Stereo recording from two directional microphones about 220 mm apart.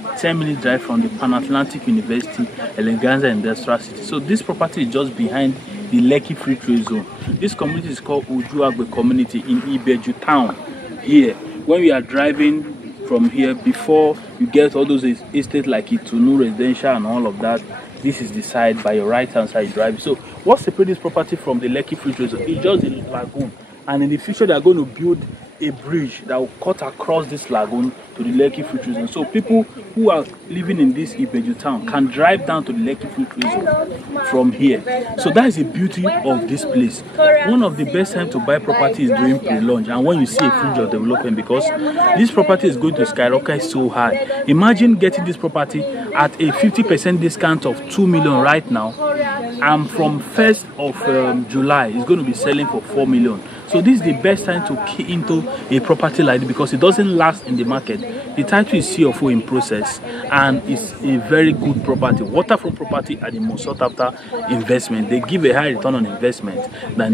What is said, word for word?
ten minute drive from the Pan Atlantic University, Eleganza Industrial City. So this property is just behind the Lekki Free Trade Zone. This community is called Ojuagbe Community in Ibeju Town. Here, when we are driving from here, before you get all those estates like Itunu Residential and all of that, this is the side by your right hand side drive. So what separates this property from the Lekki Free Trade Zone is just the lagoon, and in the future they are going to build a bridge that will cut across this lagoon to the Lekki Free Trade Zone. So people who are living in this Ibeju town can drive down to the Lekki Free Trade Zone from here. So that is the beauty of this place. One of the best times to buy property is during pre-launch and when you see a fringe of development, because this property is going to skyrocket so high. Imagine getting this property at a fifty percent discount of two million right now, and from first of um, July it's going to be selling for four million. So this is the best time to key into a property like this because it doesn't last in the market. The title is C F O in process and it's a very good property. Waterfront property are the most sought after investment. They give a high return on investment than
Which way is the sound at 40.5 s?
45° left (ahead or behind).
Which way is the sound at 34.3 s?
Centre (ahead or behind).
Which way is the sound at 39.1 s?
50° left (ahead or behind).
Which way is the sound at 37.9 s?
Centre (ahead or behind).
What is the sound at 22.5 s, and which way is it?
Speech, 5° right (ahead or behind).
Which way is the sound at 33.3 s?
50° left (ahead or behind).